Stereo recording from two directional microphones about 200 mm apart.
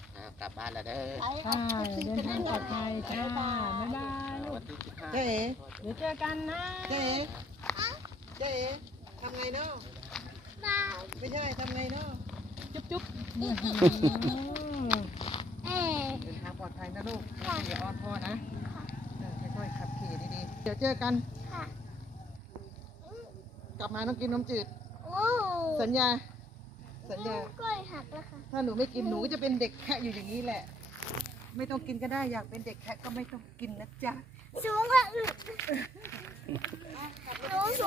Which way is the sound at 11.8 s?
35° right (ahead or behind).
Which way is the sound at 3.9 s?
10° left (ahead or behind).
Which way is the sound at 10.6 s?
10° right (ahead or behind).